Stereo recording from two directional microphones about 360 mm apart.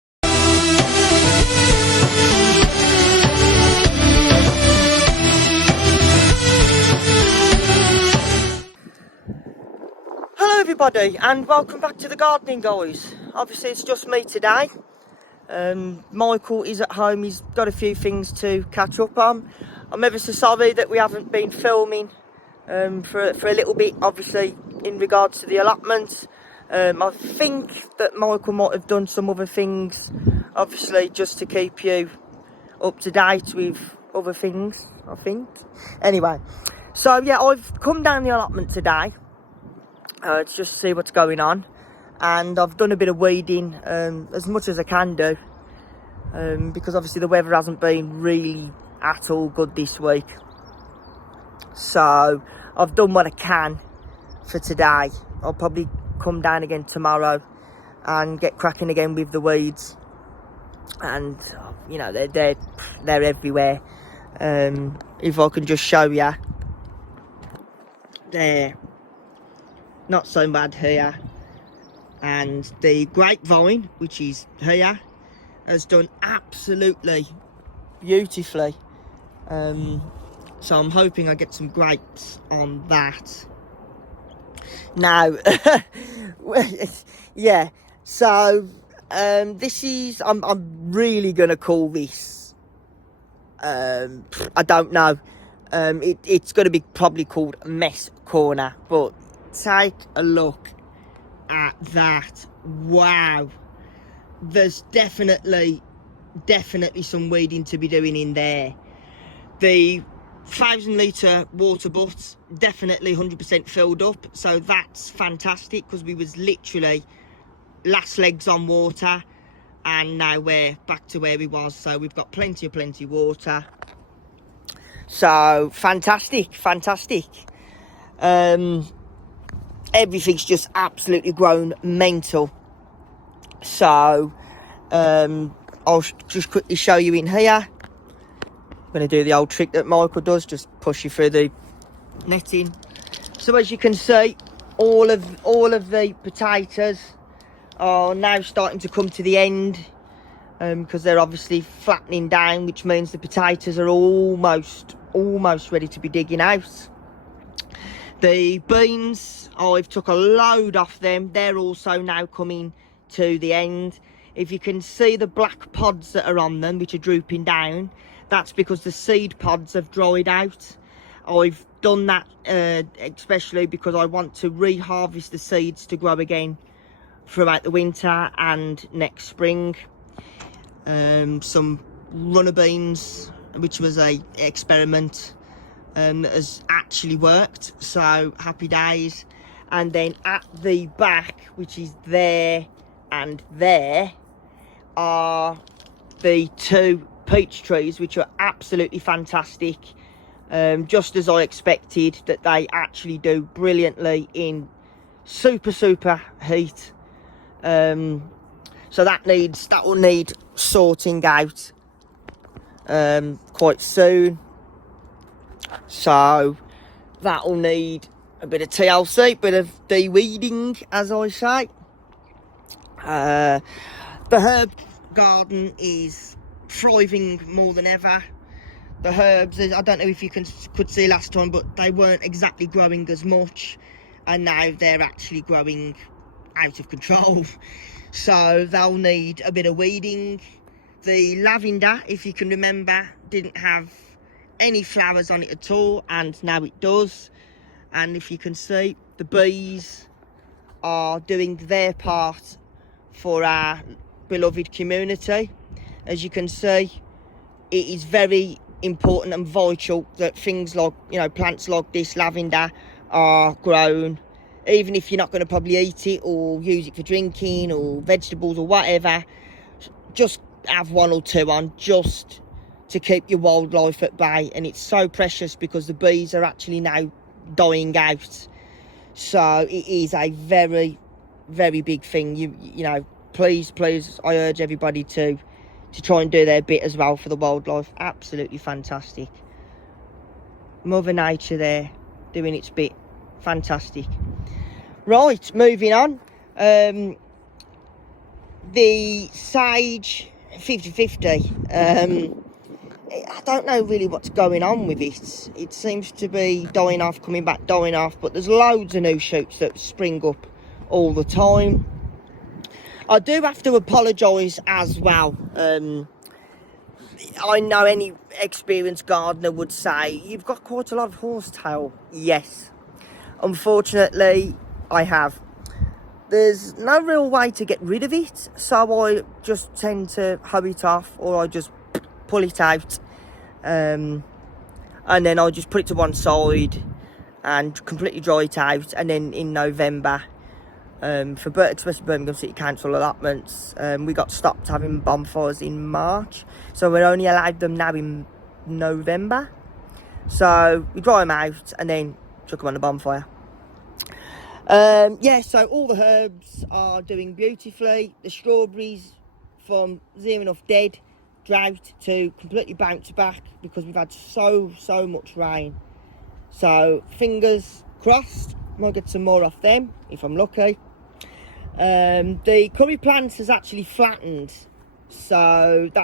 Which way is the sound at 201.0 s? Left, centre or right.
Centre.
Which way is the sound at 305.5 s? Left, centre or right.
Centre.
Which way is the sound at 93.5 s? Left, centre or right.
Centre.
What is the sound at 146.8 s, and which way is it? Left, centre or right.
Speech, centre.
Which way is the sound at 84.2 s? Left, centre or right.
Left.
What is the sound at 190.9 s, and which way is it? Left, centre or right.
Speech, centre.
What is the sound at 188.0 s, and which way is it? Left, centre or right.
Speech, left.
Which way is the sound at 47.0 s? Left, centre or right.
Centre.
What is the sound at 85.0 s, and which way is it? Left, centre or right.
Speech, centre.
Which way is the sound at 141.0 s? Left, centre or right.
Centre.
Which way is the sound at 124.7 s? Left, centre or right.
Centre.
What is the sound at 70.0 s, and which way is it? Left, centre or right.
Speech, centre.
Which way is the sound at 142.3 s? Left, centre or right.
Centre.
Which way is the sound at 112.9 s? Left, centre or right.
Left.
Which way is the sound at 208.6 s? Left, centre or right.
Centre.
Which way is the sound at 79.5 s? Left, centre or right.
Centre.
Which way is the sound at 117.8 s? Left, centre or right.
Left.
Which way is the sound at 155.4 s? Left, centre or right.
Left.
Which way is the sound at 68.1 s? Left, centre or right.
Centre.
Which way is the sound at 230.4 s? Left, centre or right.
Left.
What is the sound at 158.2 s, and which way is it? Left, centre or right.
Speech, centre.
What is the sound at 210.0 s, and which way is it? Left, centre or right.
Speech, centre.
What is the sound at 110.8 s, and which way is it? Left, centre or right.
Speech, left.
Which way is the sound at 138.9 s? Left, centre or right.
Centre.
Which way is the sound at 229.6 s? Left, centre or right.
Left.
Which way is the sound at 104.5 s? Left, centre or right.
Left.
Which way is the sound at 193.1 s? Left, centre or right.
Left.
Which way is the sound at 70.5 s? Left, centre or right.
Centre.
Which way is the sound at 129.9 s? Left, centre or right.
Centre.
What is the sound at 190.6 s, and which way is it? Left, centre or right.
Speech, left.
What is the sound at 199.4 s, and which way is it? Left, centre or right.
Speech, centre.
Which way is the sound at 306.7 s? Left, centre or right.
Centre.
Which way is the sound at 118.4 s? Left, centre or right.
Left.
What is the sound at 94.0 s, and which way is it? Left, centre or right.
Speech, centre.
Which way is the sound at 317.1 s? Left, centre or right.
Centre.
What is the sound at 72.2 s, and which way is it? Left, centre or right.
Speech, left.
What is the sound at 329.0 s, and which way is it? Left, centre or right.
Speech, centre.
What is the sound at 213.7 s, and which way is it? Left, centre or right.
Speech, centre.